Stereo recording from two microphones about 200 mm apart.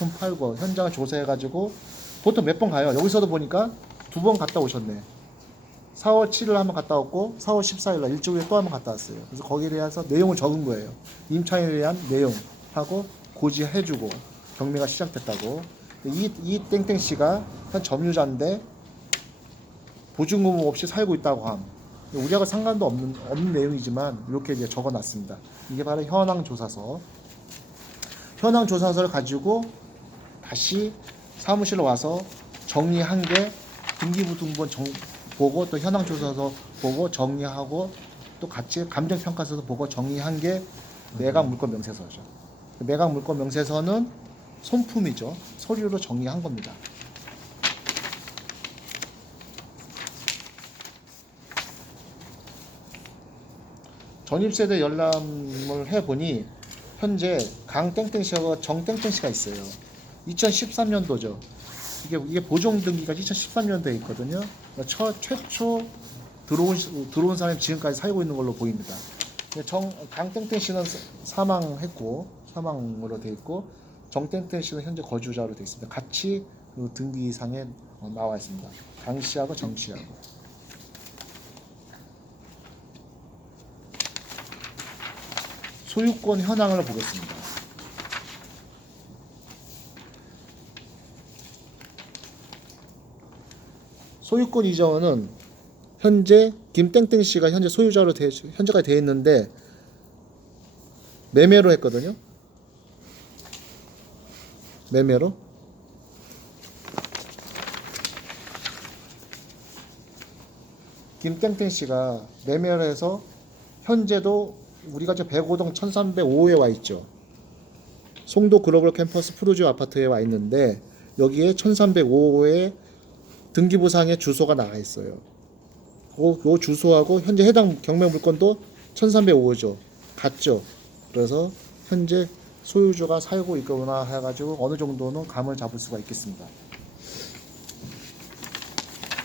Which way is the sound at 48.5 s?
45° left (ahead or behind).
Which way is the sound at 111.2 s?
15° right (ahead or behind).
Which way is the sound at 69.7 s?
10° right (ahead or behind).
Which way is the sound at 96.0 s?
60° right (ahead or behind).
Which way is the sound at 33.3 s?
10° left (ahead or behind).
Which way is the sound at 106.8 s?
15° right (ahead or behind).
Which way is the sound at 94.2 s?
10° right (ahead or behind).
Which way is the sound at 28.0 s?
15° right (ahead or behind).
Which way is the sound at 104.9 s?
60° right (ahead or behind).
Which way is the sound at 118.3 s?
60° right (ahead or behind).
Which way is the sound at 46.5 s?
45° left (ahead or behind).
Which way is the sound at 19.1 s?
50° left (ahead or behind).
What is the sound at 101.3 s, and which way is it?
Speech, 60° right (ahead or behind).